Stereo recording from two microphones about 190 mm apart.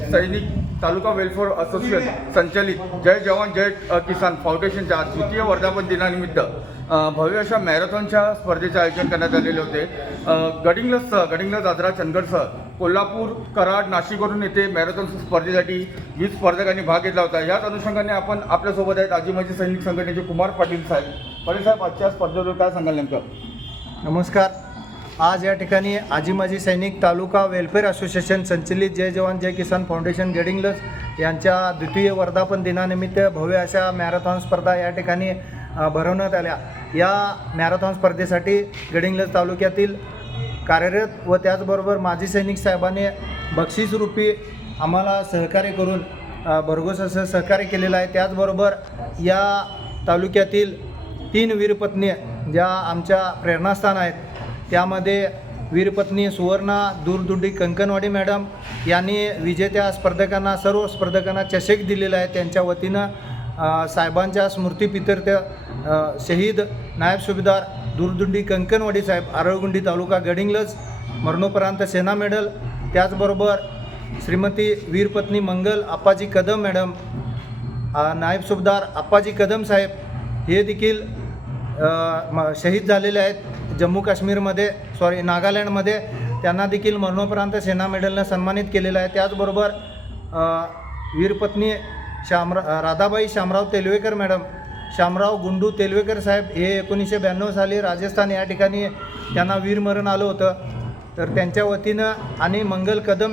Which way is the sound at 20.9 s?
5° left (ahead or behind).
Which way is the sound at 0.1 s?
10° left (ahead or behind).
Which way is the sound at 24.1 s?
Centre (ahead or behind).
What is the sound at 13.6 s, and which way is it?
A man's voice, 15° left (ahead or behind).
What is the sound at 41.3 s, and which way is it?
A man's voice, 10° left (ahead or behind).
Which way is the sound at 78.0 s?
5° left (ahead or behind).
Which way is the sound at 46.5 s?
15° left (ahead or behind).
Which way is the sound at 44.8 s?
30° left (ahead or behind).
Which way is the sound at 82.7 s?
5° left (ahead or behind).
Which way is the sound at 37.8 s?
5° left (ahead or behind).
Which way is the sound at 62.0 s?
Centre (ahead or behind).